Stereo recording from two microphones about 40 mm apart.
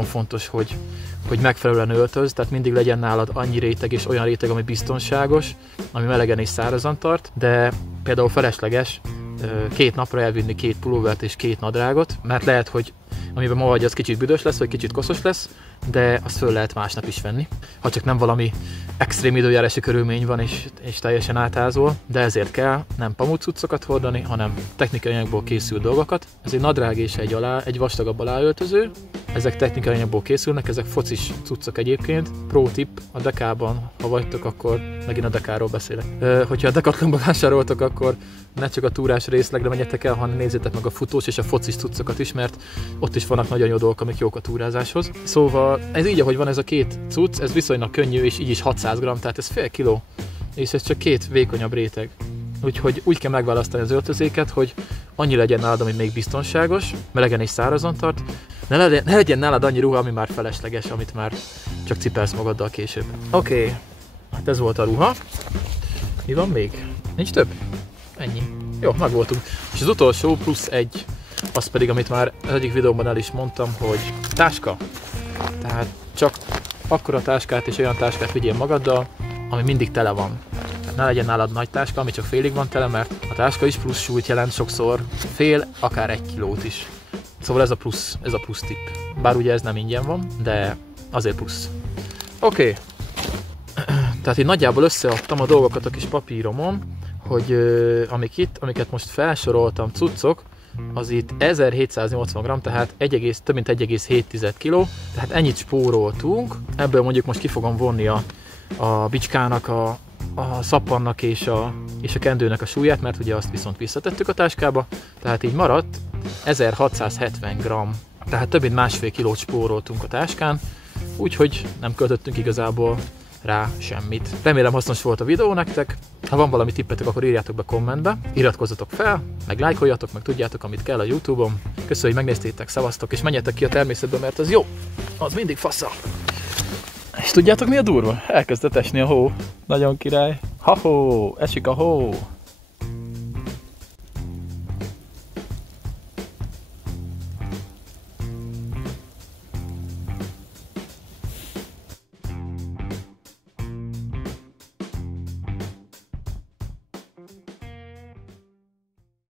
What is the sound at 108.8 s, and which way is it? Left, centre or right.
Speech, right.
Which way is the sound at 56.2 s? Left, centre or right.
Centre.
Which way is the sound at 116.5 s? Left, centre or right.
Centre.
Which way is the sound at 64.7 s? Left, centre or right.
Centre.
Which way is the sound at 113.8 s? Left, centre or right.
Centre.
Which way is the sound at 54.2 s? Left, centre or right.
Centre.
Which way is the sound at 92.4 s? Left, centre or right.
Right.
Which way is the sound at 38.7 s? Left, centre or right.
Centre.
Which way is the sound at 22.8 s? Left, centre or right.
Centre.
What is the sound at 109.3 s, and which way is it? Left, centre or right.
Speech, centre.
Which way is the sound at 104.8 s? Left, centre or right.
Centre.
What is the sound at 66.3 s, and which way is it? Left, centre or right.
Speech, right.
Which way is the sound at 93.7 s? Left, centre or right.
Centre.